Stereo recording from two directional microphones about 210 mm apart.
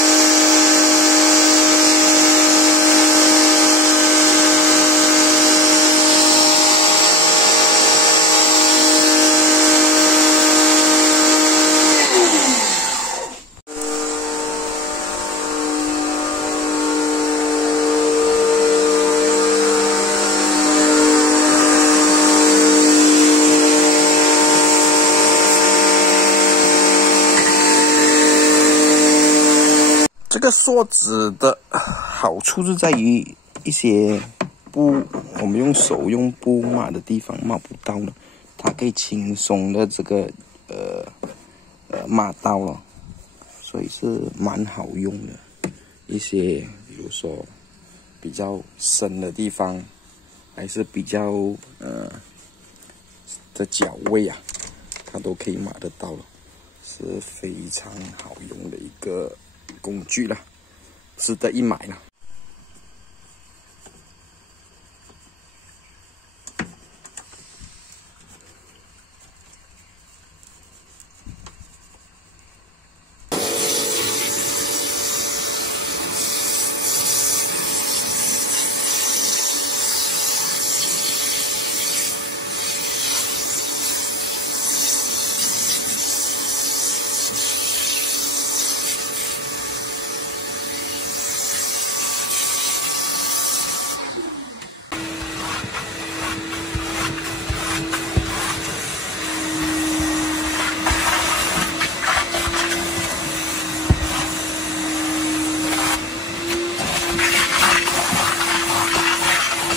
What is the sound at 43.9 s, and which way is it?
Speech, 15° right (ahead or behind).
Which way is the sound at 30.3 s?
15° right (ahead or behind).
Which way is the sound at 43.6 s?
10° right (ahead or behind).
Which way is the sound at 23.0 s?
30° left (ahead or behind).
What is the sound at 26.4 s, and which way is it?
Tools, 40° left (ahead or behind).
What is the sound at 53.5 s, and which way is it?
Speech, 20° right (ahead or behind).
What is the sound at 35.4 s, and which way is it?
Speech, 10° right (ahead or behind).